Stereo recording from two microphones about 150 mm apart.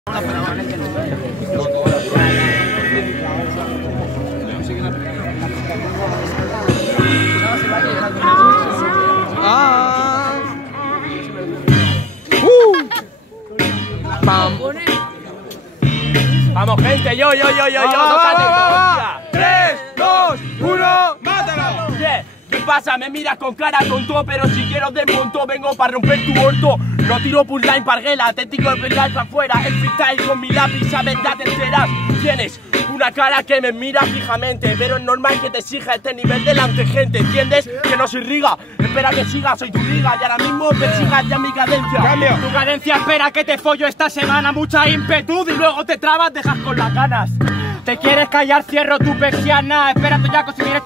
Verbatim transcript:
Ah. Uh. Pam. Vamos, gente, yo, yo, yo, yo, yo. tres, dos, uno, mátalo. Yeah. ¿Qué pasa? Me miras con cara tonto, pero si quiero desmonto, vengo para romper tu orto. No tiro punline, parguela, auténtico de verdad para afuera. El freestyle con mi lápiz, a verdad te enteras. Tienes una cara que me mira fijamente, pero es normal que te exija este nivel delante, gente. ¿Entiendes? Que no soy riga, espera que siga, soy tu liga. Y ahora mismo te sigas ya mi cadencia. Cambio. Tu cadencia espera que te follo esta semana. Mucha impetud y luego te trabas, dejas con las ganas. Te quieres callar, cierro tu persiana. Esperando ya conseguir este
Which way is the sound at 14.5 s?
45° left (ahead or behind).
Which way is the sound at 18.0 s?
15° left (ahead or behind).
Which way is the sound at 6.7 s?
45° left (ahead or behind).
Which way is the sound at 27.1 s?
15° left (ahead or behind).